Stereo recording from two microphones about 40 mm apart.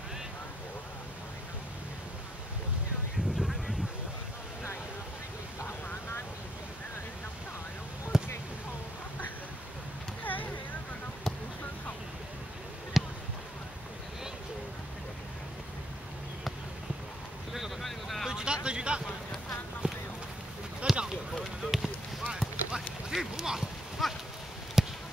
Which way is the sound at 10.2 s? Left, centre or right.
Left.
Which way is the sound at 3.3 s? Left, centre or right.
Centre.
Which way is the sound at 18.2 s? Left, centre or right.
Right.